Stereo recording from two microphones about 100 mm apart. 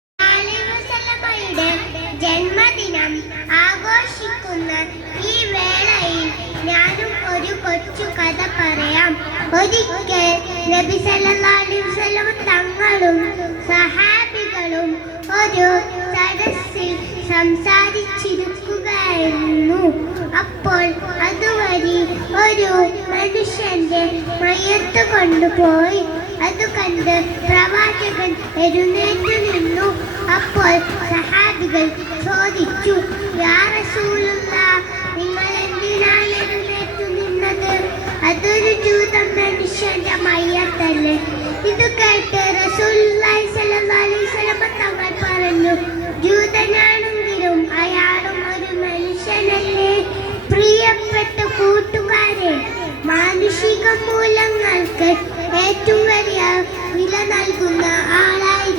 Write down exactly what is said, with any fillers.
ജന്മദിനം ആഘോഷിക്കുന്ന ഈ വേളയിൽ ഞാനും ഒരു കൊച്ചു കഥ പറയാം. ഒരിക്കൽ നബി സല്ലല്ലാഹു അലൈഹി വസല്ലം തങ്ങളും സഹാബികളും ഒരു സദസ്സിൽ സംസാരിച്ചിരിക്കുകയായിരുന്നു. അപ്പോൾ അതുവഴി ഒരു മനുഷ്യന്റെ മയ്യത്ത് കൊണ്ടുപോയി. അത് കണ്ട് പ്രവാചകൻ എഴുന്നേറ്റു നിന്നു. അപ്പോൾ സഹാബികൾ ചോദിച്ചു, യാ റസൂലുള്ളാഹ്, നിങ്ങൾ എന്തിനാണ് എഴുന്നേറ്റു നിന്നത്? അതൊരു ജൂതൻ മനുഷ്യന്റെ മയ്യത്തല്ലേ. ഇത് കേട്ട് റസൂലുള്ളാഹി സ്വല്ലല്ലാഹു അലൈഹി വസല്ലം തങ്ങൾ പറഞ്ഞു, ജൂതനാണെങ്കിലും അയാളും ഒരു മനുഷ്യനല്ലേ. പ്രിയപ്പെട്ട കൂട്ടുകാരെ, മാനുഷിക മൂല്യങ്ങൾക്ക് ഏറ്റവും വലിയ വില നൽകുന്ന ആളായി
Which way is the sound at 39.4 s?
35° left (ahead or behind).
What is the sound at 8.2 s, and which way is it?
Child singing, 35° left (ahead or behind).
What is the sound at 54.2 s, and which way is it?
Child singing, 35° left (ahead or behind).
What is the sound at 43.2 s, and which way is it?
Child singing, 30° left (ahead or behind).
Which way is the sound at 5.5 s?
35° left (ahead or behind).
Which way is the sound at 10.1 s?
35° left (ahead or behind).